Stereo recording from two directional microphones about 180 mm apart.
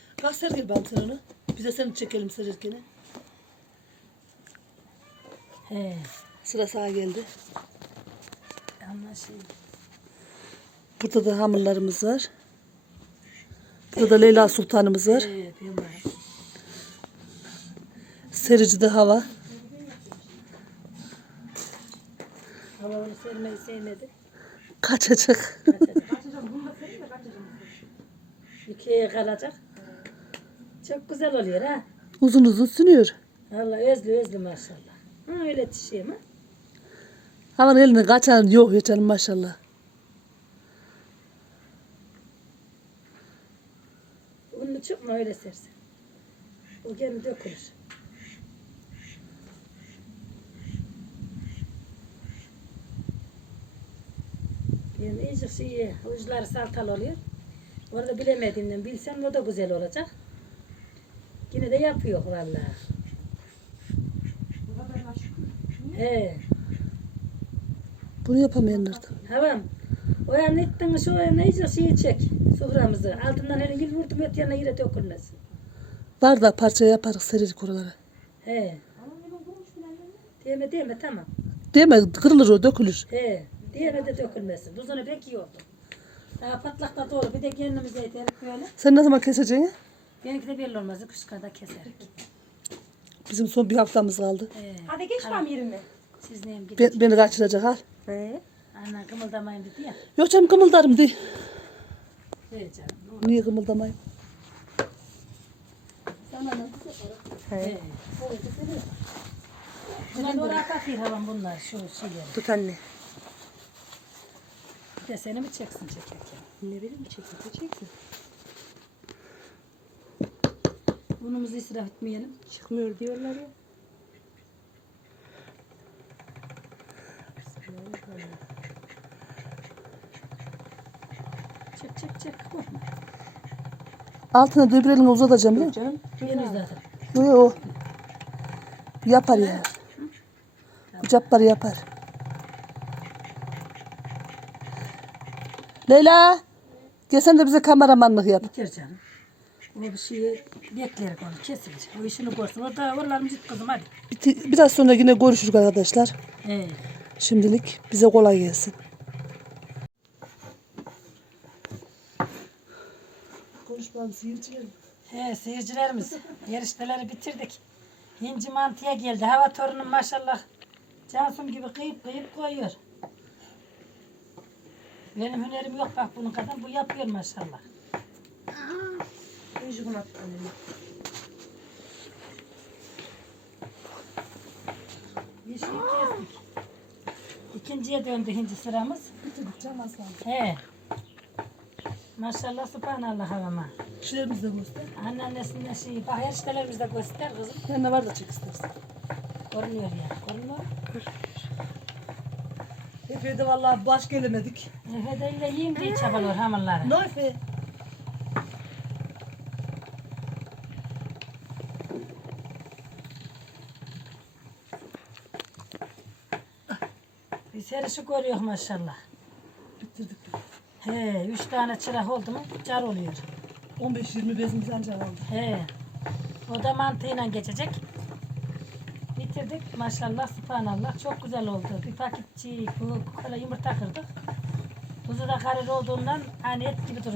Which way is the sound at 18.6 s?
25° right (ahead or behind).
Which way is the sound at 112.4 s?
15° right (ahead or behind).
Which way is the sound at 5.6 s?
10° right (ahead or behind).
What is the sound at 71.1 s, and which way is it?
A woman's voice, 50° left (ahead or behind).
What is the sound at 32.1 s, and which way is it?
A woman's voice, 20° right (ahead or behind).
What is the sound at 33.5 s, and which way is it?
A woman's voice, 50° left (ahead or behind).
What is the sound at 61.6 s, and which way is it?
Speech, 50° left (ahead or behind).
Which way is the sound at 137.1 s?
15° right (ahead or behind).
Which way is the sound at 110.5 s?
15° right (ahead or behind).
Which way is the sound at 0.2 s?
90° right.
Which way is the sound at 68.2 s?
20° right (ahead or behind).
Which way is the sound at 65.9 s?
50° left (ahead or behind).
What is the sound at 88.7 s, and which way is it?
Speech, 20° right (ahead or behind).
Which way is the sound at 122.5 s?
15° right (ahead or behind).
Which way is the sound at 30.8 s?
55° left (ahead or behind).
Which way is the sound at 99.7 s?
25° right (ahead or behind).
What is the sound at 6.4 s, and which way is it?
Speech, 55° right (ahead or behind).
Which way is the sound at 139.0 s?
15° right (ahead or behind).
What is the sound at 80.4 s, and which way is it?
A woman's voice, 50° left (ahead or behind).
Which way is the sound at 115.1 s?
40° right (ahead or behind).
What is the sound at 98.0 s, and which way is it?
Speech, 10° right (ahead or behind).